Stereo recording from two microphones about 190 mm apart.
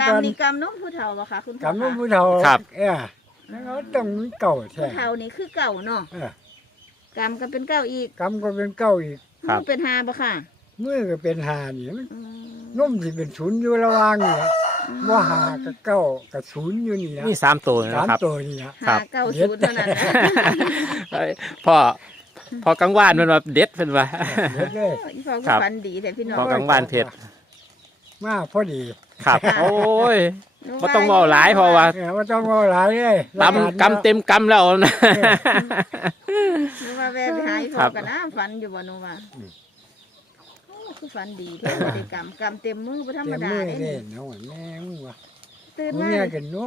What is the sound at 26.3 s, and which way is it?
Speech, 15° right (ahead or behind).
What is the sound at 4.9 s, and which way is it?
Speech, 65° left (ahead or behind).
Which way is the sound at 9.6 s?
50° left (ahead or behind).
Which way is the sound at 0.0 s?
65° left (ahead or behind).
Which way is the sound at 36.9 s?
60° left (ahead or behind).